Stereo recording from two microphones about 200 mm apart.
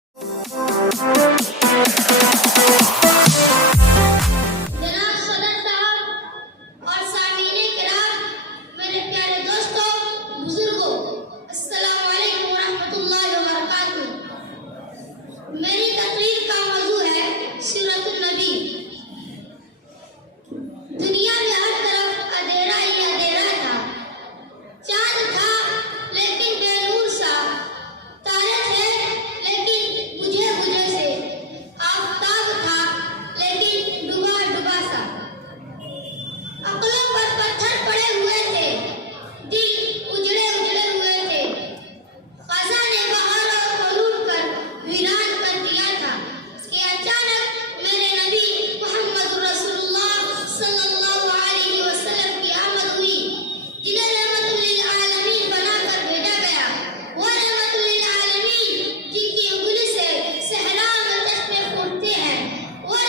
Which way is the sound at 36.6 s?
60° right (ahead or behind).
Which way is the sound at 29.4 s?
60° right (ahead or behind).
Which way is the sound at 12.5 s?
60° right (ahead or behind).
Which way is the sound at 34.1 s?
60° right (ahead or behind).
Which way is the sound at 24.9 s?
60° right (ahead or behind).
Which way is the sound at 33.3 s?
60° right (ahead or behind).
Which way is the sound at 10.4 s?
60° right (ahead or behind).